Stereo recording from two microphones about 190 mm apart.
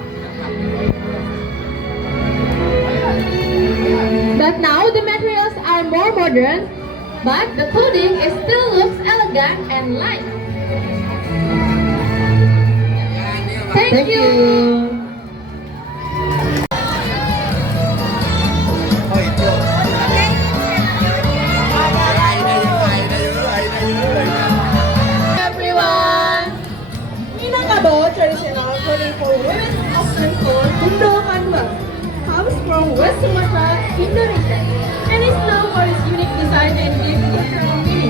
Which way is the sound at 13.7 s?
55° right (ahead or behind).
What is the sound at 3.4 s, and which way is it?
Music, 55° right (ahead or behind).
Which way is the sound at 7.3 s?
55° right (ahead or behind).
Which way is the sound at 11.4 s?
55° right (ahead or behind).